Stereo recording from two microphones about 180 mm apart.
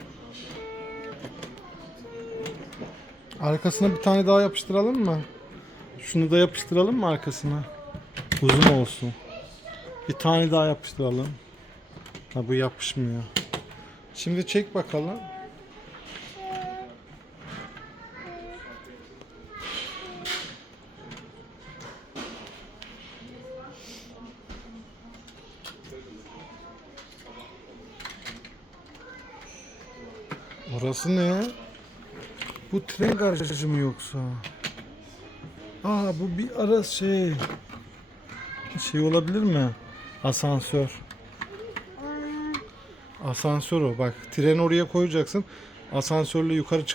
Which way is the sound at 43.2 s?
10° right (ahead or behind).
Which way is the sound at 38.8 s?
15° left (ahead or behind).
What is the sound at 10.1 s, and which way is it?
Speech, 5° left (ahead or behind).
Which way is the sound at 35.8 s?
5° left (ahead or behind).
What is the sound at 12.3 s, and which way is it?
Speech, 15° left (ahead or behind).